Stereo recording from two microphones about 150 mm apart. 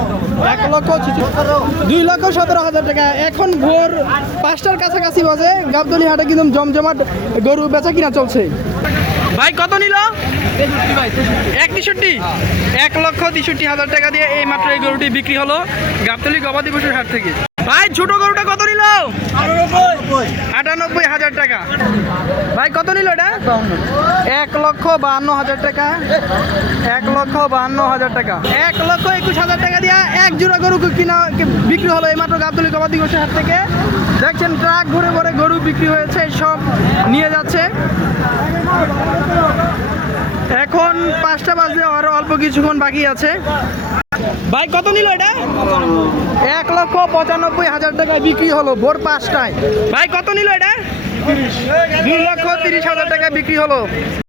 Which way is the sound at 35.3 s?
45° right (ahead or behind).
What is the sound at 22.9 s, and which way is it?
Speech, 35° right (ahead or behind).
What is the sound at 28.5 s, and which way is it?
Speech, 30° right (ahead or behind).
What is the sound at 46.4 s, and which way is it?
Speech, 25° right (ahead or behind).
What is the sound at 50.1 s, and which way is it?
Speech, 55° right (ahead or behind).